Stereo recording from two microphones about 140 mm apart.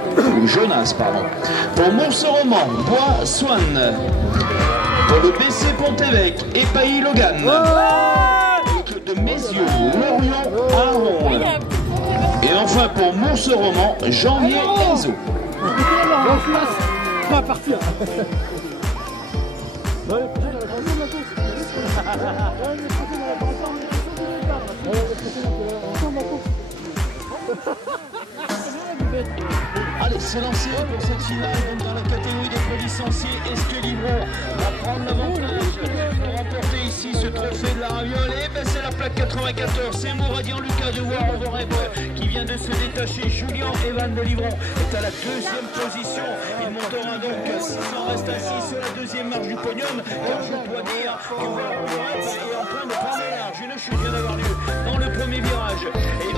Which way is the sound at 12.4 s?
25° right (ahead or behind).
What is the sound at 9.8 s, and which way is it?
Speech, 35° right (ahead or behind).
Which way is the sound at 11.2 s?
40° right (ahead or behind).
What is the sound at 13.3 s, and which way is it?
Speech, 25° right (ahead or behind).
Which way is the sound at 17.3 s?
40° right (ahead or behind).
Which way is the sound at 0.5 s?
25° right (ahead or behind).